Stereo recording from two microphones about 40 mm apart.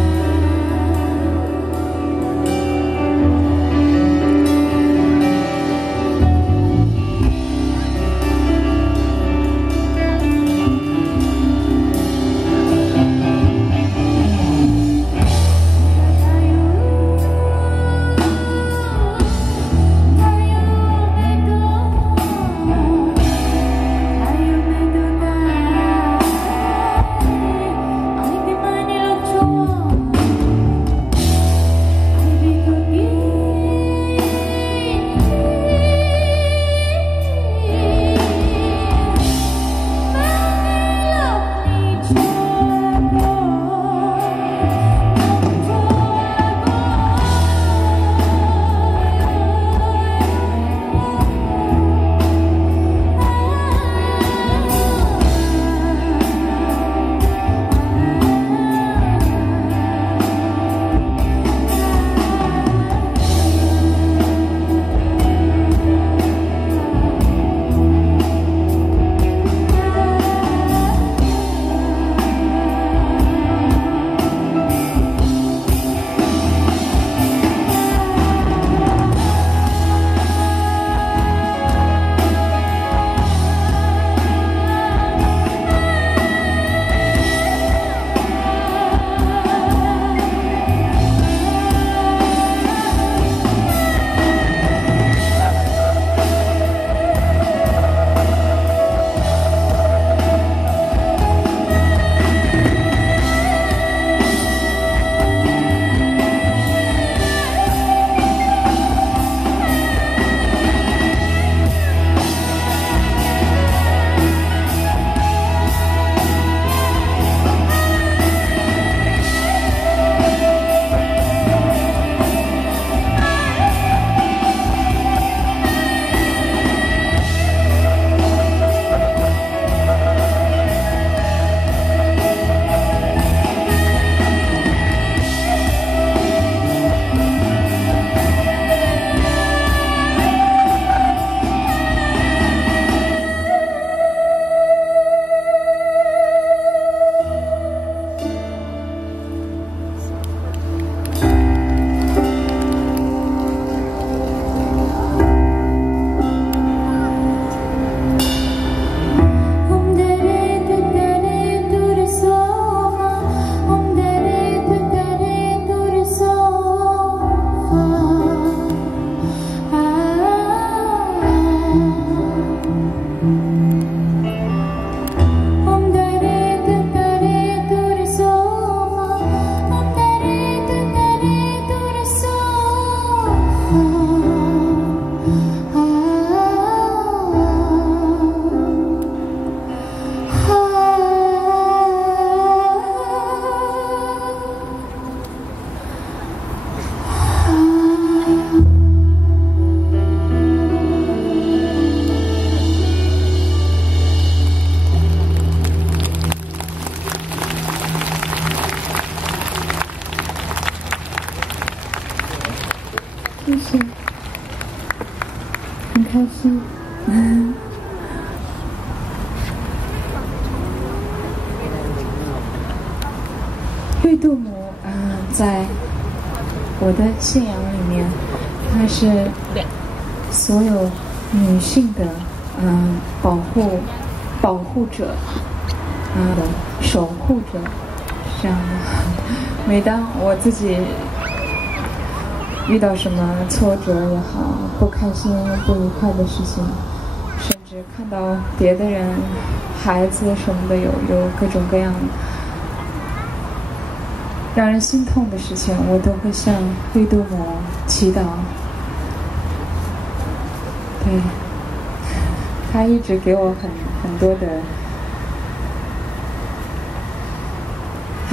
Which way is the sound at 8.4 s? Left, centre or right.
Centre.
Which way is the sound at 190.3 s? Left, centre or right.
Centre.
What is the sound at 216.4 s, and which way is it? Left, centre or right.
Music, left.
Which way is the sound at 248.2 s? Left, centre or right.
Centre.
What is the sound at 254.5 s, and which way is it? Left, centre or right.
A woman's voice, centre.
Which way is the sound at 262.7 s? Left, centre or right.
Centre.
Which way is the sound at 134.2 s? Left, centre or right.
Centre.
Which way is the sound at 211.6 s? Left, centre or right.
Left.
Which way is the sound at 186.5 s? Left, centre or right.
Left.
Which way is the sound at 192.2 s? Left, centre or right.
Centre.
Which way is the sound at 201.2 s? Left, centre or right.
Centre.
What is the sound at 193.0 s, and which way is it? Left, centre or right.
Music, centre.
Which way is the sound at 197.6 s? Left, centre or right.
Centre.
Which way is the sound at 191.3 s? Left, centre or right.
Centre.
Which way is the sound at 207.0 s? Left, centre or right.
Right.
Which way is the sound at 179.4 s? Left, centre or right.
Left.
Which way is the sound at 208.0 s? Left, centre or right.
Right.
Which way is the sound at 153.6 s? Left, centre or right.
Centre.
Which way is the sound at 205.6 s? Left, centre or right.
Right.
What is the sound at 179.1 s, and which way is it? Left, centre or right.
Music, centre.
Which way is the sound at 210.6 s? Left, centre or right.
Centre.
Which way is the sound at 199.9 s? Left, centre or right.
Centre.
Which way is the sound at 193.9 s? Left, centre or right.
Left.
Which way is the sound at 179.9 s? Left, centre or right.
Centre.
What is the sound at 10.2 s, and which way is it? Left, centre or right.
Music, centre.